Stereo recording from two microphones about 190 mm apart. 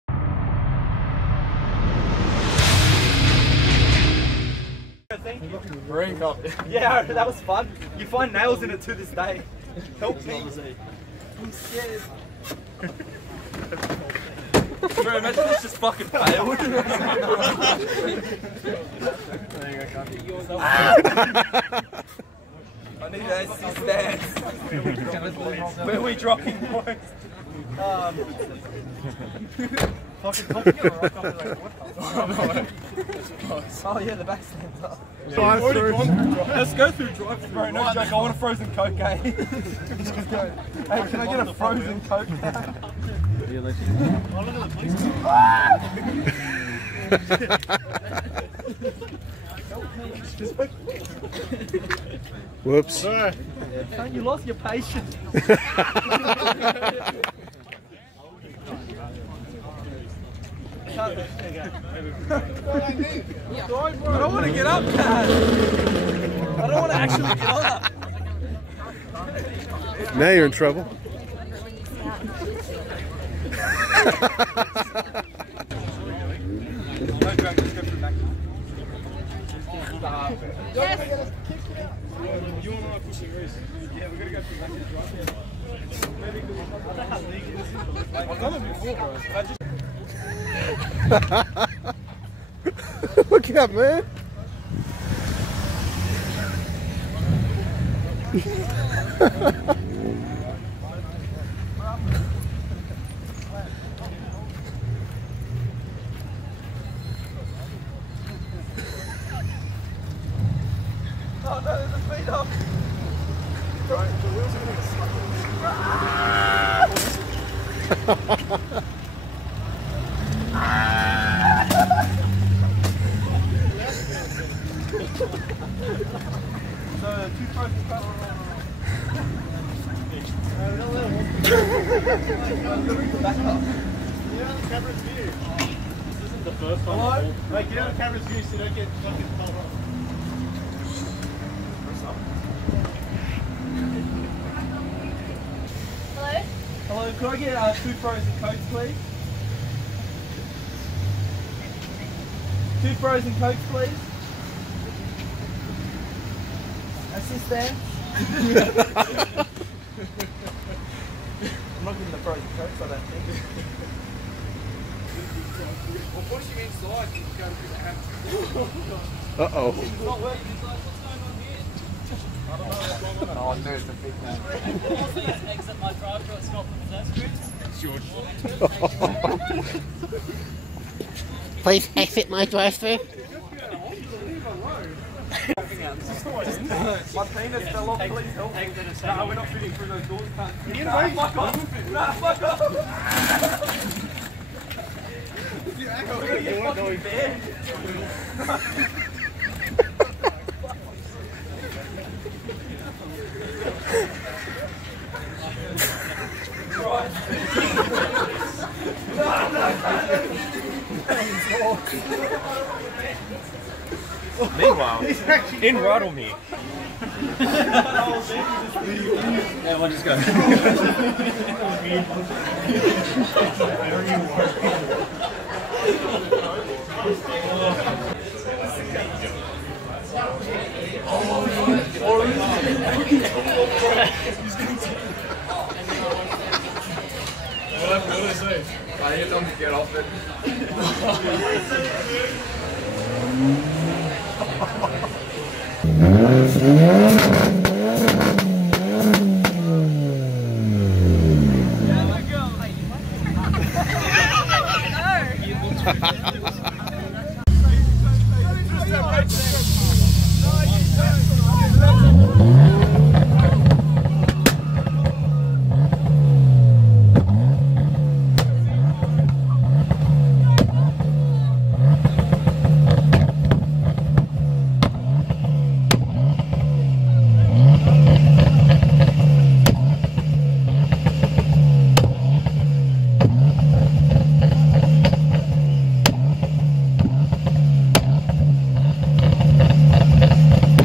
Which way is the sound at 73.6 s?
15° right (ahead or behind).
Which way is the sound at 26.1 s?
10° left (ahead or behind).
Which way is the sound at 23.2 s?
10° left (ahead or behind).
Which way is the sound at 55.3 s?
10° left (ahead or behind).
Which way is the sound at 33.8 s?
5° left (ahead or behind).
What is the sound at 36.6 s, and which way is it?
Speech, 5° left (ahead or behind).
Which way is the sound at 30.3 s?
10° right (ahead or behind).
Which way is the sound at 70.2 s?
15° right (ahead or behind).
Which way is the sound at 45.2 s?
Centre (ahead or behind).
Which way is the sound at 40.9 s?
10° left (ahead or behind).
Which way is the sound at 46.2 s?
15° left (ahead or behind).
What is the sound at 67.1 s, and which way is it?
Snicker, 15° right (ahead or behind).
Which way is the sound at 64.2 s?
5° left (ahead or behind).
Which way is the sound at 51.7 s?
60° left (ahead or behind).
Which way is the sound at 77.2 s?
65° left (ahead or behind).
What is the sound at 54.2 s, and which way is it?
Speech, 5° right (ahead or behind).